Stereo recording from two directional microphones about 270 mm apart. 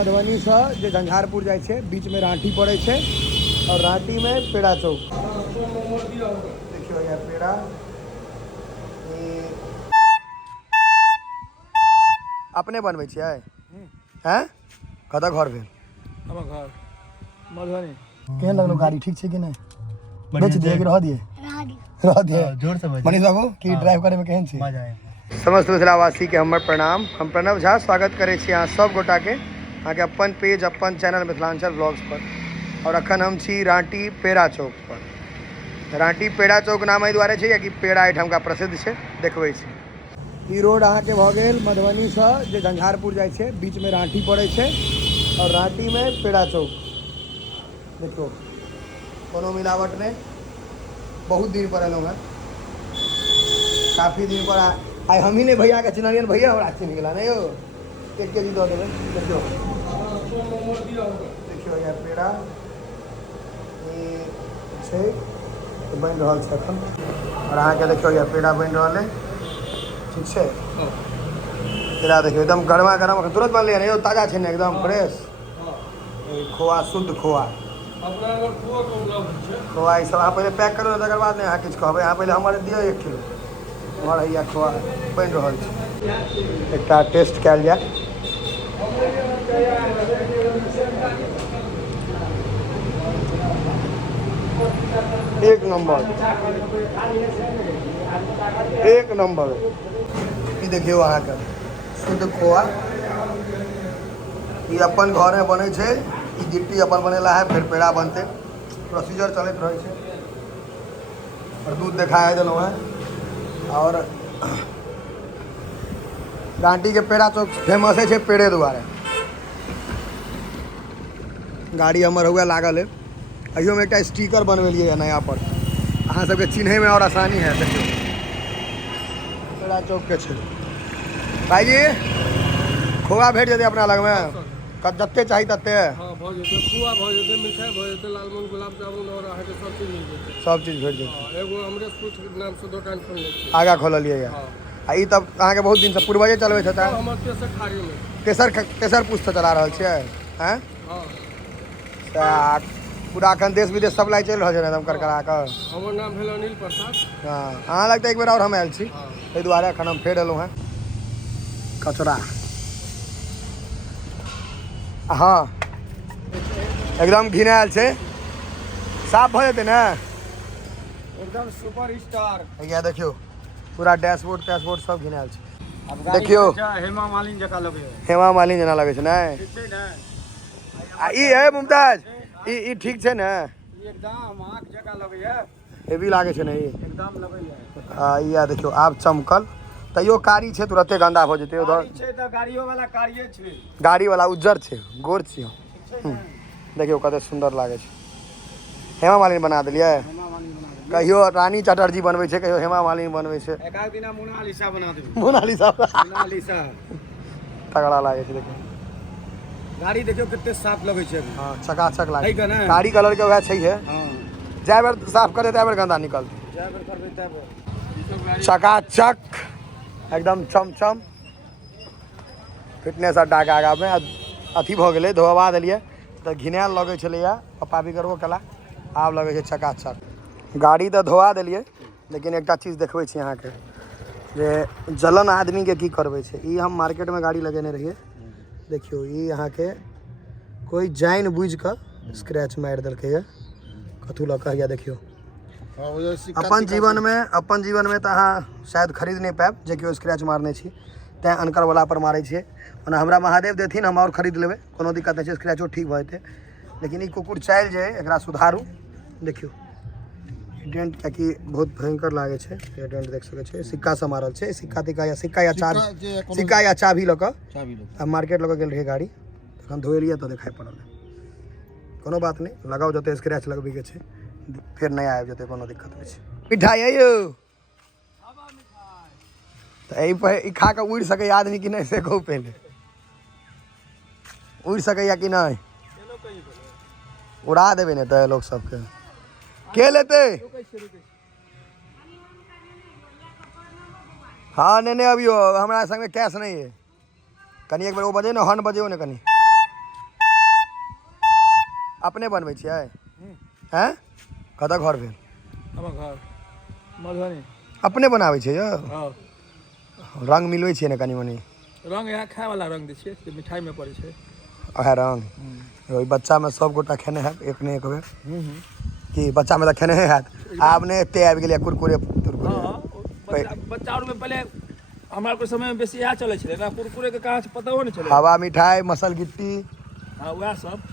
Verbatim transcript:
मधुबनी से जो झंझारपुर जाए छे बीच में रांटी पड़े छे और रांटी में पेड़ा चौक। देखियो यार पेड़ा अपने बनबै छियै हैं कतऽ घर भेल हमर घर मधुबनी। केहन लगलो गाड़ी ठीक छै कि नहीं बेच दिए कि रह दिए रह दिए जोर से बज मनीष बाबू की ड्राइव करे में केहन छै मजा आए। समस्त मिथिलावासी के हमर प्रणाम। हम प्रणव झा स्वागत करे छी अहाँ सब गोटा के अहाँ के अपन पेज अपन चैनल मिथिलांचल व्लॉग्स पर। और अखन हम छी रांटी पेड़ा चौक पर। रांटी पेड़ा चौक नाम एहि दुआरे छै कि पेड़ा एहिठाम का प्रसिद्ध छै देखबै छी। ई रोड अहाँ के भऽ गेल मधुबनी से जो झंझारपुर जाए छे बीच में रांटी पड़े छे और रांटी में पेड़ा चौक। देखो कोनो मिलावट नहीं, बहुत दिन पर एलहुँ हैं, काफ़ी दिन पर आई हम ही ने भैया के चिन्हलियन भैया हमरा चिन्ह गेला नहीं हो एक के जी दो देबै। देखियो देखियो यार पेड़ा ई छै बन रहल छै एखन और अहाँ के देखियो यार पेड़ा बन रहल है ठीक है। पेड़ा देखियो एकदम गरमा गरम तुरंत बनलै नहीं ताजा छै ने एकदम फ्रेश खोआ शुद्ध खोआ खोआ ई सब अहाँ पहले पैक करू तकर बाद नहीं अहाँ किछु कहबै। अहाँ पहले हमारे दियौ एक किलो हमर हैया खोआ बनि रहल छै एकटा टेस्ट कयल जाय। एक नंबर एक नंबर ई देखियो अहाँ के शुद्ध खोआ ई अपन घर में बने छै। ई गिट्टी अपन बनेला है फिर पेड़ा बनते प्रोसीजर चलत रहे छै। और दूध दिखाए देलहुँ है और रांटी के पेड़ा चौक फेमस है पेड़े दुआरे। गाड़ी हमर हुआ लागल है अहियो में एक स्टिकर बनवेलिए है नया पर अहाँ सबके चिन्हे में और आसानी है। देखियो पेड़ा चौक के छै भाई जी खोआ भेट जेतै अपना लग में जते चाही तते हां भ जेतै खोआ भ जेतै मिठाई भ जेतै लालमोहन गुलाब जामुन और अहाँ के सब चीज मिल जेतै सब चीज भेट जेतै। एगो हमरे स्वीट नाम से दुकान खोलले छी आगा खोललिए है आ ई तब अहाँ के बहुत दिन से पूर्वजे चलबै छता हमर तेसर खाड़ी में तेसर तेसर पुस्त चला रहल छै हैं हां पूरा अखन देश विदेश सप्लाई चल रहल छै एकदम करकरा के। हमर नाम भेल अनिल प्रसाद। हां अहाँ लगता एक बेर और हम आयल छी एहि दुआरे अखन हम फेर एलहुँ हैं कचरा। हाँ एकदम घिनायल छै साफ भ जेतै ने एकदम सुपर स्टार। यहाँ देखियो पूरा डैशबोर्ड टैशबोर्ड सब घिनायल छै। देखियो हेमा मालिनी जका लगे हेमा मालिनी जना लगे छै ने ठीक छै ने आ ई है मुमताज ई ई ठीक छै ने। एकदम आँख जका लगैया हेवी लागे छै ने एकदम लगैया आ या देखियो आब चमकल तैयो कारी छै तुरते गंदा भ जेतै उधर छै त गाड़ियो वाला कारिये छै गाड़ी वाला उज्जर छै गोर छै देखियो कते सुंदर लागे छै हेमा मालिनी बना देलियै हेमा मालिनी बना देलियै कहियो रानी चटर्जी बनबै छै कहियो हेमा मालिनी बनबै छै एक आध दिना मोनालिसा बना देबै मोनालिसा मोनालिसा तगड़ा लागे छै देखियो गाड़ी देखियो कते साफ लगे छै हां चकाचक लागे छै कारी कलर के वह छै है हां जाय बेर साफ करे तै बेर गंदा निकलतै जाय बेर करबै तै बेर चकाचक एकदम चमचम फिटनेस अड्डा के आगा में अथी भ गेलै धोबा देलियै त घिनायल लगे छलैया पप्पा भी करबो कला आब लगे छै चकाचक गाड़ी त धोआ देलियै लेकिन एकटा चीज देखबै छी अहाँ के जे जलन आदमी के की करबै छै ई हम मार्केट में गाड़ी लगेने रहिए देखियो ई अहाँ के कोई जाइन बुझ कर स्क्रैच मार देलकै है कथु ल कहैया देखियो अपन जीवन में अपन जीवन में त अहाँ शायद खरीद नहीं पाएब जे केओ स्क्रैच मारने छी तैं अनकर वाला पर मारे छियै ओना हमरा महादेव देथिन हम और खरीद लेबै कोनो दिक्कत नहीं छै स्क्रैचो ठीक भ जेतै लेकिन ई कुकुर चाइल जे एकरा सुधारू देखियो डेंट ताकि बहुत भयंकर लागे छै ये डेंट देख सके छै सिक्का से मारल छै सिक्का तिक्का या सिक्का या चाबी सिक्का या चाबी लक चाबी लक अब मार्केट लक गेल रही गाड़ी तखन धोलियै त देखाई पड़ल कोनो बात नहीं लगाओ जते स्क्रैच लगबे के छै फिर नया आबि जते कोनो दिक्कत नहीं छै मिठाई है यौ हवा मिठाई त एई पे ई खा के उड़ सके आदमी कि नहीं से कहू पहले उड़ सके या कि नहीं चलो कहीं उड़ा देबे ने त लोग सबके के लेते हाँ नहीं नहीं अभी हमारा संग में कैश नहीं है कनी एक बार वो बजे ना हॉर्न बजे हो ने कनी अपने बनबै छियै हैं कतऽ घर भेल हमर घर मधुबनी अपने बनाबै छै यौ हां रंग मिलबै छियै ने कनी मनी रंग यहाँ खाय वाला रंग दै छियै जे मिठाई में पड़ै छै ओहे रंग ओइ बच्चा में सब गोटा खेने है एक ने एक बेर हम्म कि बच्चा में तो खेने है आब ने एते आबि गेलिया कुरकुरे कुरकुरे हां बच्चा और में पहले हमार के समय में बेसी यह चले छले ना कुरकुरे के कहां से पता हो नहीं चले हवा मिठाई मसल गिट्टी हां वह सब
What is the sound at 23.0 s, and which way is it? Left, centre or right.
Speech, right.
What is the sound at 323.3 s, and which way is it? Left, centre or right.
A man's voice, centre.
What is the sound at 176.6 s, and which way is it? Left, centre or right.
Speech, centre.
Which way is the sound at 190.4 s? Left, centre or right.
Centre.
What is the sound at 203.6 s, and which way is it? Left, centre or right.
A man's voice, left.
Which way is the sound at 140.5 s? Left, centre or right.
Centre.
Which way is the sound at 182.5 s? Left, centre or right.
Left.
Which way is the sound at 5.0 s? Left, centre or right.
Centre.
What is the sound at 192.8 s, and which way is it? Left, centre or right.
A man's voice, left.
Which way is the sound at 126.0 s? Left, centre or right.
Centre.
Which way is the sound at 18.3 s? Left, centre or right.
Centre.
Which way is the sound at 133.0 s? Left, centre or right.
Centre.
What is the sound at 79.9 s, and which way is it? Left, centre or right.
A man's voice, centre.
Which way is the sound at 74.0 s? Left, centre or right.
Centre.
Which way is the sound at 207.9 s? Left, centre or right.
Centre.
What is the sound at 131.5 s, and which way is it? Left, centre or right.
A man's voice, centre.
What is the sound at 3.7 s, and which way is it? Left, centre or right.
Speech, right.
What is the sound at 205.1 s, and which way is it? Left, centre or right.
Speech, left.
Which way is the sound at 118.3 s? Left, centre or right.
Centre.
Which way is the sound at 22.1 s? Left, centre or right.
Centre.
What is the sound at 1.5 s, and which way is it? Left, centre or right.
Speech, left.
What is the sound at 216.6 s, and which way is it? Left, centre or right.
Speech, left.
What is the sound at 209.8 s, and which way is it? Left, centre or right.
A man's voice, left.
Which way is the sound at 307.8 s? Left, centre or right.
Centre.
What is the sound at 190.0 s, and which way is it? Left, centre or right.
Speech, left.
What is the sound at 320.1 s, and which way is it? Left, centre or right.
A man's voice, centre.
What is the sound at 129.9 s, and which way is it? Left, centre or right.
Speech, left.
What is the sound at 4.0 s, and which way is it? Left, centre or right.
Speech, centre.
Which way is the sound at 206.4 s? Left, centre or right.
Left.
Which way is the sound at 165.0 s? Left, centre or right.
Centre.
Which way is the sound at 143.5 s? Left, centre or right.
Centre.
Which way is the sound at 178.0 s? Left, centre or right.
Centre.